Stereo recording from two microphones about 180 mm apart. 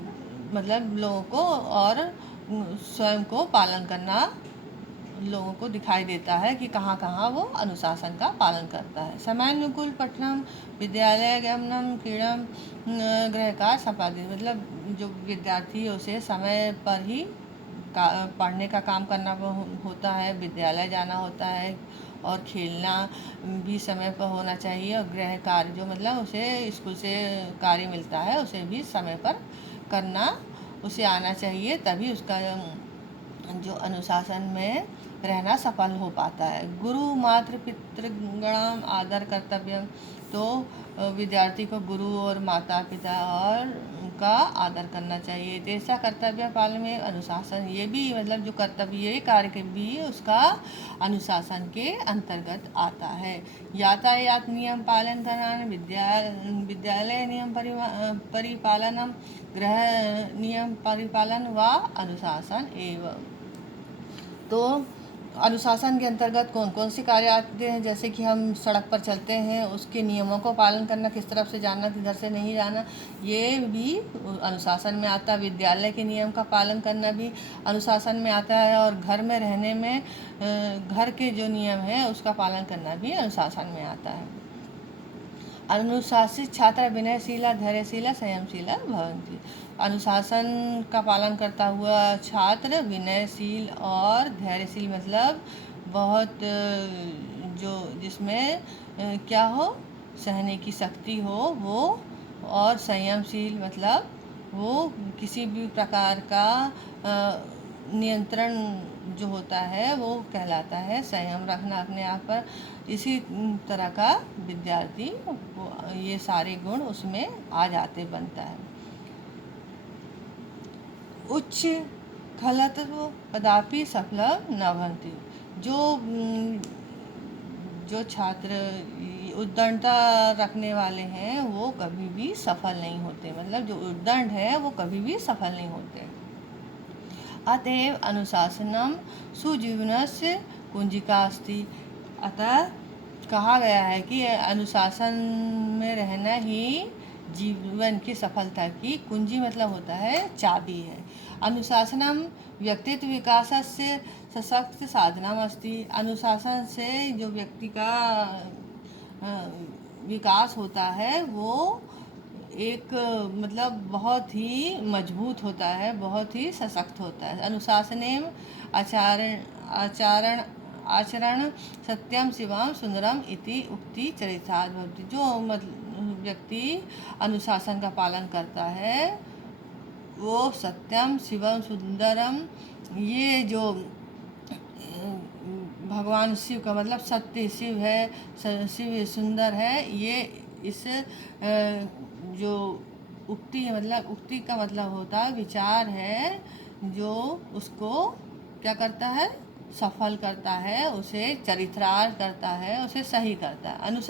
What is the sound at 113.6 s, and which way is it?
Speech, 35° right (ahead or behind).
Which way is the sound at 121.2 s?
30° right (ahead or behind).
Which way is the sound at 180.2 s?
40° right (ahead or behind).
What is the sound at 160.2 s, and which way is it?
Speech, 35° right (ahead or behind).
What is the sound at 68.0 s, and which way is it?
A woman's voice, 30° right (ahead or behind).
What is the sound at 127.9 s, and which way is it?
Speech, 35° right (ahead or behind).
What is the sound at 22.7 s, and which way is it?
A woman's voice, 35° right (ahead or behind).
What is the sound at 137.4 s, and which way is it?
A woman's voice, 35° right (ahead or behind).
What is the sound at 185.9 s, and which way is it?
A woman's voice, 40° right (ahead or behind).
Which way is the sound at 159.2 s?
35° right (ahead or behind).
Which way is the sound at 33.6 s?
35° right (ahead or behind).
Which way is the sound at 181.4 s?
40° right (ahead or behind).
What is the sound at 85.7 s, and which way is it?
A woman's voice, 35° right (ahead or behind).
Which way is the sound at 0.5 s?
35° right (ahead or behind).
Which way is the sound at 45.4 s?
40° right (ahead or behind).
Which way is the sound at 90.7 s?
35° right (ahead or behind).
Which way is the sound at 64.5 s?
20° right (ahead or behind).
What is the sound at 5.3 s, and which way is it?
A woman's voice, 35° right (ahead or behind).